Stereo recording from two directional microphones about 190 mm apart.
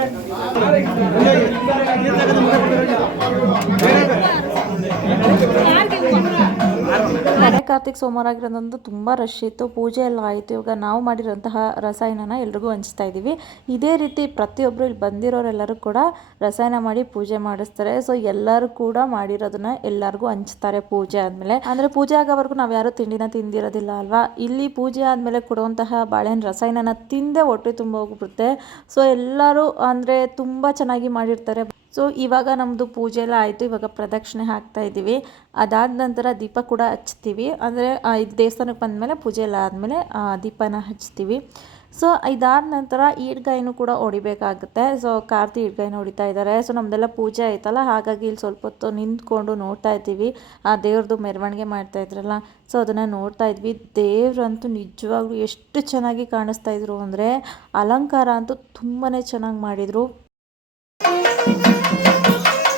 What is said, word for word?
ಮನೆ ಕಾರ್ತಿಕ್ ಸೋಮವಾರ ಆಗಿರೋದ್ರಿಂದ ತುಂಬ ರಶ್ ಇತ್ತು. ಪೂಜೆ ಎಲ್ಲ ಆಯಿತು. ಇವಾಗ ನಾವು ಮಾಡಿರೋಂತಹ ರಸಾಯನನ ಎಲ್ರಿಗೂ ಹಂಚ್ತಾ ಇದ್ದೀವಿ. ಇದೇ ರೀತಿ ಪ್ರತಿಯೊಬ್ಬರು ಇಲ್ಲಿ ಬಂದಿರೋರೆಲ್ಲರೂ ಕೂಡ ರಸಾಯನ ಮಾಡಿ ಪೂಜೆ ಮಾಡಿಸ್ತಾರೆ. ಸೊ ಎಲ್ಲರೂ ಕೂಡ ಮಾಡಿರೋದನ್ನ ಎಲ್ಲರಿಗೂ ಹಂಚ್ತಾರೆ ಪೂಜೆ ಆದಮೇಲೆ. ಅಂದರೆ ಪೂಜೆ ಆಗೋವರೆಗೂ ನಾವು ಯಾರು ತಿಂಡಿನ ತಿಂದಿರೋದಿಲ್ಲ ಅಲ್ವಾ. ಇಲ್ಲಿ ಪೂಜೆ ಆದಮೇಲೆ ಕೊಡುವಂತಹ ಬಾಳೆಹಣ್ಣು ರಸಾಯನನ ತಿಂದೇ ಹೊಟ್ಟೆ ತುಂಬ ಹೋಗ್ಬಿಡುತ್ತೆ. ಸೊ ಎಲ್ಲರೂ ಅಂದರೆ ತುಂಬ ಚೆನ್ನಾಗಿ ಮಾಡಿರ್ತಾರೆ. ಸೊ ಇವಾಗ ನಮ್ಮದು ಪೂಜೆ ಎಲ್ಲ ಆಯಿತು. ಇವಾಗ ಪ್ರದಕ್ಷಿಣೆ ಹಾಕ್ತಾ ಇದ್ದೀವಿ. ಅದಾದ ನಂತರ ದೀಪ ಕೂಡ ಹಚ್ತೀವಿ. ಅಂದರೆ ಇದು ದೇವಸ್ಥಾನಕ್ಕೆ ಬಂದಮೇಲೆ ಪೂಜೆ ಎಲ್ಲ ಆದಮೇಲೆ ದೀಪನ ಹಚ್ತೀವಿ. ಸೊ ಇದಾದ ನಂತರ ಈಡ್ಗಾಯಿನೂ ಕೂಡ ಹೊಡಿಬೇಕಾಗುತ್ತೆ. ಸೊ ಕಾರ್ತಿ ಈಡ್ಗಾಯಿನ ಹೊಡಿತಾ ಇದ್ದಾರೆ. ಸೊ ನಮ್ಮದೆಲ್ಲ ಪೂಜೆ ಆಯ್ತಲ್ಲ, ಹಾಗಾಗಿ ಇಲ್ಲಿ ಸ್ವಲ್ಪ ಹೊತ್ತು ನಿಂತ್ಕೊಂಡು ನೋಡ್ತಾ ಇದ್ದೀವಿ. ಆ ದೇವ್ರದ್ದು ಮೆರವಣಿಗೆ ಮಾಡ್ತಾ ಇದ್ರಲ್ಲ, ಸೊ ಅದನ್ನು ನೋಡ್ತಾ ಇದ್ವಿ. ದೇವ್ರಂತೂ ನಿಜವಾಗ್ಲೂ ಎಷ್ಟು ಚೆನ್ನಾಗಿ ಕಾಣಿಸ್ತಾ ಇದ್ರು ಅಂದರೆ ಅಲಂಕಾರ ಅಂತೂ ತುಂಬಾ ಚೆನ್ನಾಗಿ ಮಾಡಿದರು.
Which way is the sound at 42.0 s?
25° right (ahead or behind).